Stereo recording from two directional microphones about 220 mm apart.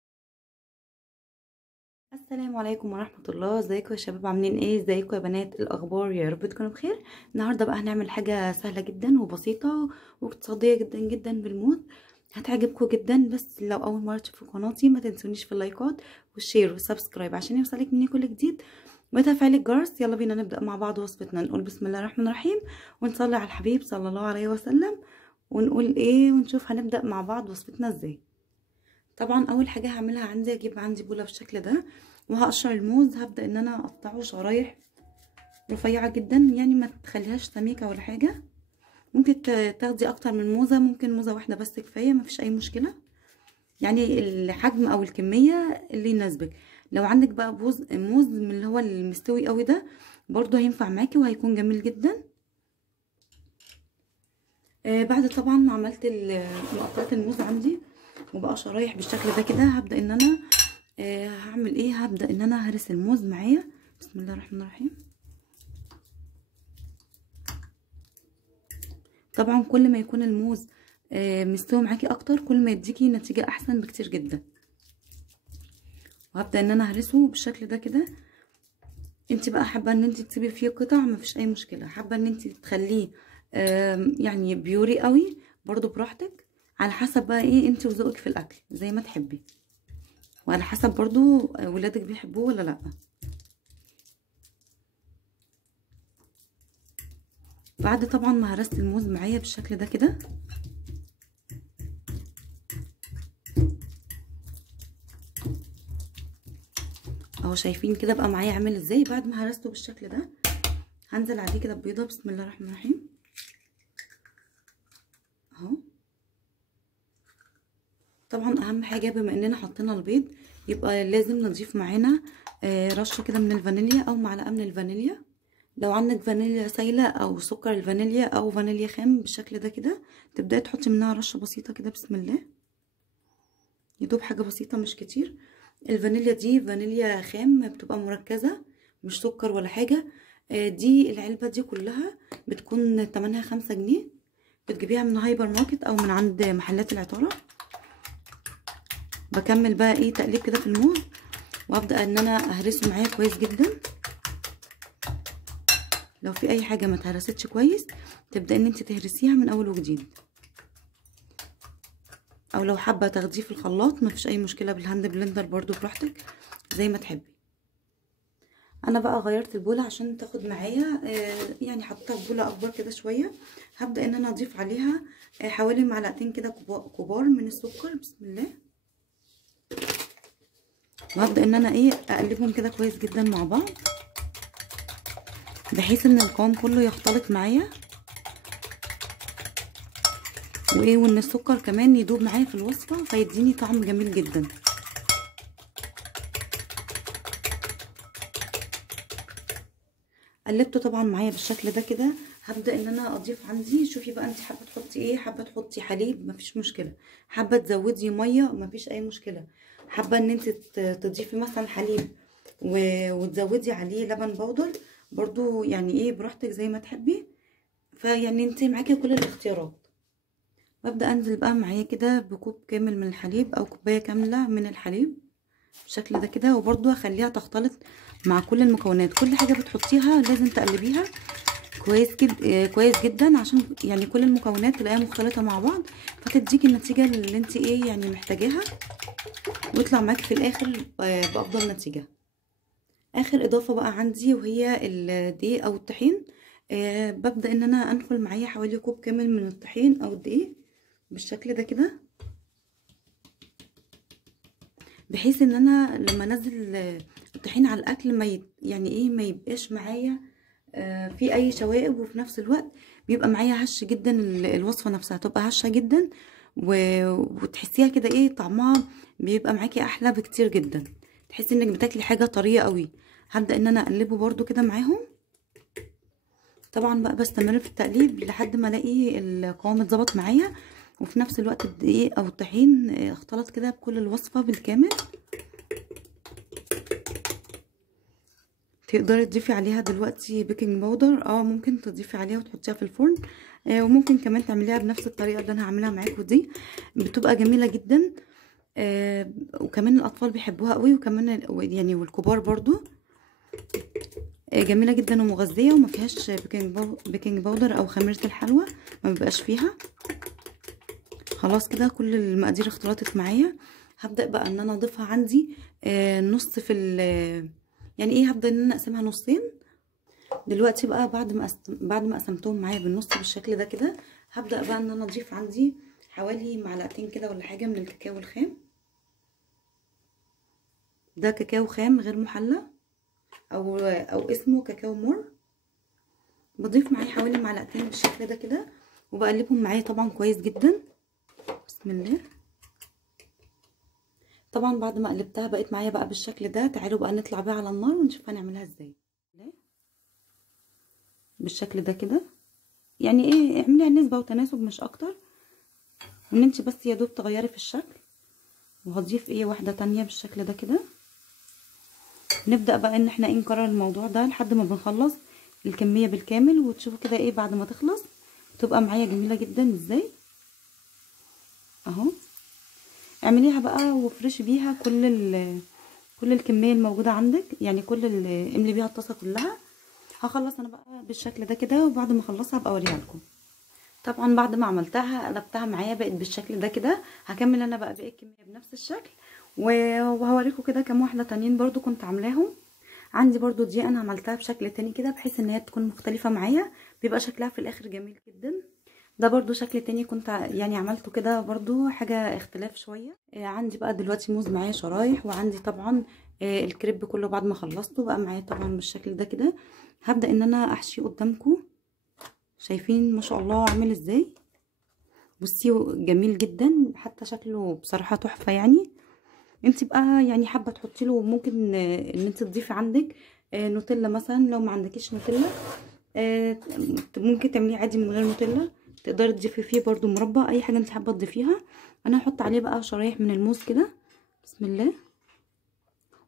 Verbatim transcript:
السلام عليكم ورحمه الله. ازيكم يا شباب؟ عاملين ايه؟ ازيكم يا بنات؟ الاخبار يا رب تكونوا بخير. النهارده بقى هنعمل حاجه سهله جدا وبسيطه واقتصاديه جدا جدا بالموت، هتعجبكم جدا. بس لو اول مره تشوفوا قناتي ما تنسونيش في اللايكات والشير والسبسكرايب عشان يوصلك مني كل جديد وتفعيل الجرس. يلا بينا نبدا مع بعض وصفتنا. نقول بسم الله الرحمن الرحيم ونصلي على الحبيب صلى الله عليه وسلم ونقول ايه ونشوف هنبدا مع بعض وصفتنا ازاي. طبعا اول حاجه هعملها عندي اجيب عندي بوله بالشكل ده وهقشر الموز. هبدا ان انا اقطعه شرايح رفيعه جدا، يعني ما تخليهاش سميكه ولا حاجه. ممكن تاخدي اكتر من موزه، ممكن موزه واحده بس كفايه، ما فيش اي مشكله، يعني الحجم او الكميه اللي يناسبك. لو عندك بقى بوز موز من اللي هو المستوي قوي ده برضو هينفع معاكي وهيكون جميل جدا. آه بعد طبعا ما عملت قطعت الموز عندي وبقى شرايح بالشكل ده كده، هبدا ان انا آه هعمل ايه، هبدا ان انا هرس الموز معايا. بسم الله الرحمن الرحيم. طبعا كل ما يكون الموز آه مستوي معاكي اكتر كل ما يديكي نتيجه احسن بكتير جدا. وهبدا ان انا هرسه بالشكل ده كده. انت بقى حابه ان انت تسيبي فيه قطع مفيش اي مشكله، حابه ان انت تخليه آه يعني بيوري قوي برضو براحتك، على حسب بقى ايه انت وذوقك في الاكل زي ما تحبي، وعلى حسب برضو ولادك بيحبوه ولا لا. بعد طبعا ما هرست الموز معايا بالشكل ده كده اهو، شايفين كده بقى معايا عامل ازاي. بعد ما هرسته بالشكل ده هنزل عليه كده ببيضه. بسم الله الرحمن الرحيم اهو. طبعا اهم حاجه بما اننا حطينا البيض يبقى لازم نضيف معانا آه رشه كده من الفانيليا او معلقه من الفانيليا. لو عندك فانيليا سايله او سكر الفانيليا او فانيليا خام بالشكل ده كده تبداي تحطي منها رشه بسيطه كده. بسم الله، يدوب حاجه بسيطه مش كتير. الفانيليا دي فانيليا خام بتبقى مركزه مش سكر ولا حاجه. آه دي العلبه دي كلها بتكون ثمنها خمسة جنيه، بتجيبيها من هايبر ماركت او من عند محلات العطاره. بكمل بقى ايه تقليب كده في الموز وابدا ان انا اهرسه معايا كويس جدا. لو في اي حاجه ما اتهرستش كويس تبداي ان انت تهرسيها من اول وجديد، او لو حابه تاخديه في الخلاط مفيش اي مشكله بالهاند بلندر برضو براحتك زي ما تحبي. انا بقى غيرت البوله عشان تاخد معايا آه يعني حطيتها في بوله اكبر كده شويه. هبدا ان انا اضيف عليها آه حوالي معلقتين كده كبار من السكر. بسم الله، وهبدا ان انا ايه اقلبهم كده كويس جدا مع بعض بحيث ان القوام كله يختلط معايا وايه، وان السكر كمان يدوب معايا في الوصفه فيديني طعم جميل جدا. قلبته طبعا معايا بالشكل ده كده. هبدا ان انا اضيف عندي، شوفي بقى انت حابه تحطي ايه، حابه تحطي حليب مفيش مشكله، حابه تزودي ميه مفيش اي مشكله، حابه ان انت تضيفي مثلا حليب وتزودي عليه لبن بودر برضو يعني ايه براحتك زي ما تحبي. فيعني انت معاكي كل الاختيارات. ببدأ انزل بقى معايا كده بكوب كامل من الحليب او كوباية كاملة من الحليب بالشكل ده كده، وبرضو هخليها تختلط مع كل المكونات. كل حاجة بتحطيها لازم تقلبيها كويس جدا كويس جدا عشان يعني كل المكونات تلاقيها مختلطة مع بعض، فتديكي النتيجة اللي انت ايه يعني محتاجاها، ويطلع معاكي في الاخر بافضل نتيجة. اخر اضافة بقى عندي وهي الدقيق او الطحين. أه ببدأ ان انا انخل معايا حوالي كوب كامل من الطحين او الدقيق بالشكل ده كده، بحيث ان انا لما انزل الطحين على الاكل ما ي... يعني ايه ما يبقاش معايا آه في اي شوائب، وفي نفس الوقت بيبقى معايا هش جدا. الوصفه نفسها تبقى هشه جدا و... وتحسيها كده ايه طعمها بيبقى معاكي احلى بكتير جدا، تحسي انك بتاكلي حاجه طريه قوي. هبدا ان انا اقلبه برده كده معاهم. طبعا بقى بستمر في التقليب لحد ما الاقي القوام اتظبط معايا، وفي نفس الوقت الدقيق او الطحين اختلط كده بكل الوصفه بالكامل. تقدري تضيفي عليها دلوقتي بيكنج باودر، اه ممكن تضيفي عليها وتحطيها في الفرن، آه وممكن كمان تعمليها بنفس الطريقه اللي انا هعملها معاكم دي، بتبقى جميله جدا. آه وكمان الاطفال بيحبوها قوي، وكمان يعني والكبار برضو آه جميله جدا ومغذيه، وما فيهاش بيكنج باودر او خميره الحلوى، ما بيبقاش فيها. خلاص كده كل المقادير اختلطت معايا. هبدا بقى ان انا اضيفها عندي آه نص في يعني ايه هبدا ان انا اقسمها نصين. دلوقتي بقى بعد ما أست... بعد ما قسمتهم معايا بالنص بالشكل ده كده، هبدا بقى ان انا اضيف عندي حوالي معلقتين كده ولا حاجه من الكاكاو الخام. ده كاكاو خام غير محلى او او اسمه كاكاو مور. بضيف معايا حوالي معلقتين بالشكل ده كده، وبقلبهم معايا طبعا كويس جدا. بسم الله. طبعا بعد ما قلبتها بقت معايا بقى بالشكل ده. تعالوا بقى نطلع بيها على النار ونشوف هنعملها ازاي. بالشكل ده كده، يعني ايه اعمليها نسبه وتناسب مش اكتر، ان انت بس يا دوب تغيري في الشكل. وهضيف ايه واحده تانية بالشكل ده كده. نبدا بقى ان احنا ايه نكرر الموضوع ده لحد ما بنخلص الكميه بالكامل، وتشوفوا كده ايه بعد ما تخلص تبقى معايا جميله جدا ازاي اهو. اعمليها بقى وافرشي بيها كل كل الكميه الموجوده عندك، يعني كل املي بيها الطاسه كلها. هخلص انا بقى بالشكل ده كده، وبعد ما اخلصها هبقى اوريها لكم. طبعا بعد ما عملتها قلبتها معايا بقت بالشكل ده كده. هكمل انا بقى باقي الكميه بنفس الشكل، وهوريكم كده كام واحده تانيين برضو كنت عاملاهم. عندي برضو دي انا عملتها بشكل تاني كده، بحيث ان هي تكون مختلفه معايا، بيبقى شكلها في الاخر جميل جدا. ده برضو شكل تاني كنت يعني عملته كده برضو حاجه اختلاف شويه. آه عندي بقى دلوقتي موز معايا شرايح، وعندي طبعا آه الكريب كله بعد ما خلصته بقى معايا طبعا بالشكل ده كده. هبدا ان انا احشيه قدامكم. شايفين ما شاء الله عامل ازاي؟ بصي جميل جدا، حتى شكله بصراحه تحفه. يعني انت بقى يعني حابه تحطي له ممكن ان انت تضيفي عندك آه نوتيلا مثلا. لو ما عندكيش نوتيلا آه ممكن تعمليه عادي من غير نوتيلا. تقدري تضيفي فيه برضو مربى، اي حاجه انت حابه تضيفيها. انا هحط عليه بقى شرايح من الموز كده. بسم الله.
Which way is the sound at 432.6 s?
25° left (ahead or behind).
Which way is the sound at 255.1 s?
45° right (ahead or behind).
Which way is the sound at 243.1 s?
30° right (ahead or behind).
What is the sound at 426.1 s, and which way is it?
Speech, 35° right (ahead or behind).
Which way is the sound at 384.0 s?
Centre (ahead or behind).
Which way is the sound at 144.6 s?
50° right (ahead or behind).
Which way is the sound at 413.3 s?
25° right (ahead or behind).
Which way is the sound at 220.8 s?
30° right (ahead or behind).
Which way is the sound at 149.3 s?
50° right (ahead or behind).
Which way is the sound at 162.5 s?
50° right (ahead or behind).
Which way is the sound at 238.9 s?
5° left (ahead or behind).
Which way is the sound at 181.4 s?
50° right (ahead or behind).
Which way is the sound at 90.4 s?
50° right (ahead or behind).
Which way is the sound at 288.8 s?
45° right (ahead or behind).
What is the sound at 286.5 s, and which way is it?
Typing, 5° left (ahead or behind).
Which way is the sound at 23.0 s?
Centre (ahead or behind).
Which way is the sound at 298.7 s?
50° right (ahead or behind).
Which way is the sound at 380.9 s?
35° left (ahead or behind).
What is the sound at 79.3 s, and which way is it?
Speech, 50° right (ahead or behind).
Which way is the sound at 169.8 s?
25° right (ahead or behind).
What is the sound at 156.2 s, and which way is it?
Speech, 50° right (ahead or behind).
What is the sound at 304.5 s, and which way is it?
Speech, 50° right (ahead or behind).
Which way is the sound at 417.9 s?
40° right (ahead or behind).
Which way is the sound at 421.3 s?
30° left (ahead or behind).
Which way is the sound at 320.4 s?
35° right (ahead or behind).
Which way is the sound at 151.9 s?
45° right (ahead or behind).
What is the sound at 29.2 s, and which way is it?
Speech, 40° right (ahead or behind).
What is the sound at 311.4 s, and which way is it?
Speech, 50° right (ahead or behind).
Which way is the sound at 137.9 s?
45° right (ahead or behind).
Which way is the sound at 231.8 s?
50° right (ahead or behind).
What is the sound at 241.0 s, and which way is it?
A woman's voice, 30° right (ahead or behind).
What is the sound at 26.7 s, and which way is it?
Speech, 10° right (ahead or behind).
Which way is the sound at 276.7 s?
40° right (ahead or behind).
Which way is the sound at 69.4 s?
45° right (ahead or behind).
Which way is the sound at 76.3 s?
50° right (ahead or behind).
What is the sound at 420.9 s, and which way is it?
Speech, 15° left (ahead or behind).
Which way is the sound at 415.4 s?
40° right (ahead or behind).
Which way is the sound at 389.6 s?
10° left (ahead or behind).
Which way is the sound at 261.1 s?
45° right (ahead or behind).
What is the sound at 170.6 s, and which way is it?
Speech, 45° right (ahead or behind).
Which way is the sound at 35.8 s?
45° right (ahead or behind).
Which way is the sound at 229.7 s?
50° right (ahead or behind).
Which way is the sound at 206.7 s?
45° right (ahead or behind).